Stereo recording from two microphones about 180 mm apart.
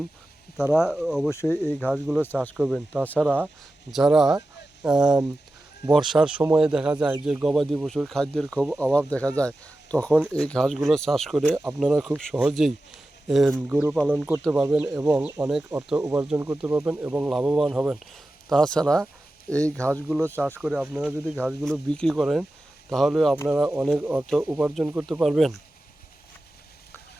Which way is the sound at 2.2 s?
10° left (ahead or behind).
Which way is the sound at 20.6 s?
Centre (ahead or behind).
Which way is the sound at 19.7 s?
15° right (ahead or behind).